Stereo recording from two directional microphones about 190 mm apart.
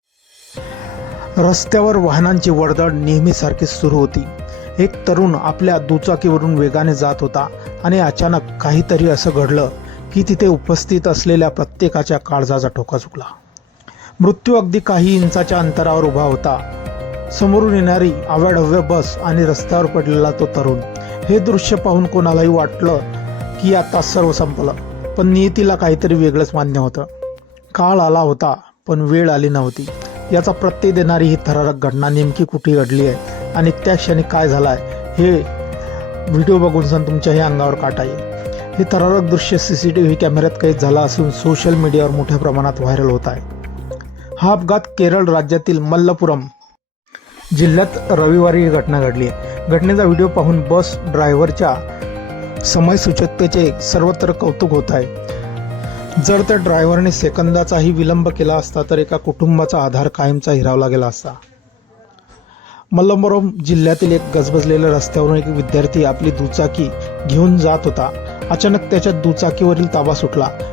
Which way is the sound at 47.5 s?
25° left (ahead or behind).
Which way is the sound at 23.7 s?
35° left (ahead or behind).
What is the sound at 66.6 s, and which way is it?
Speech, 40° left (ahead or behind).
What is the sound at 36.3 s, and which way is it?
Speech, 25° left (ahead or behind).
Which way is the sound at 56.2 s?
45° left (ahead or behind).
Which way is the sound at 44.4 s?
35° left (ahead or behind).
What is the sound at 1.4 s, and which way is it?
Speech, 40° left (ahead or behind).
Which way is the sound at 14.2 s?
35° left (ahead or behind).